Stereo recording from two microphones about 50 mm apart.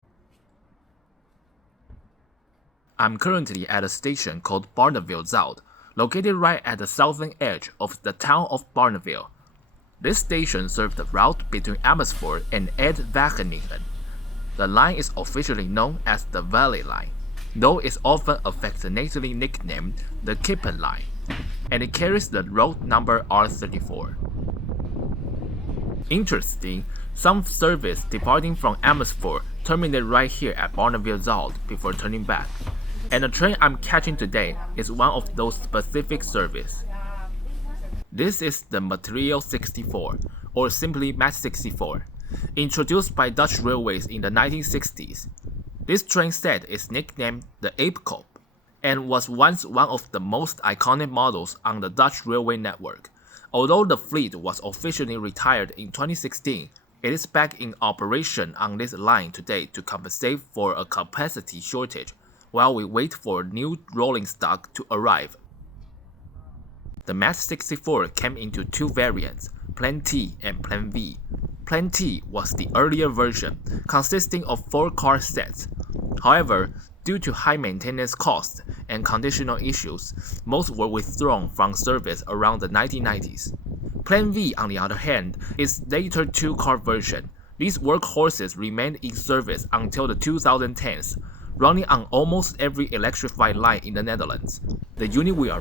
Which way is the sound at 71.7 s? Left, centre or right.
Left.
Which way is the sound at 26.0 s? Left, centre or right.
Left.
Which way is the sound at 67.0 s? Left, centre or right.
Left.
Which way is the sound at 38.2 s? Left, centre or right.
Left.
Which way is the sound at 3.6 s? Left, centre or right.
Left.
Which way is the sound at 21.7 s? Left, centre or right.
Left.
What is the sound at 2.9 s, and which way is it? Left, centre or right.
Speech, left.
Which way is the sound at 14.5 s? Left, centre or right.
Left.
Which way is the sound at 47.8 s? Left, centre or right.
Left.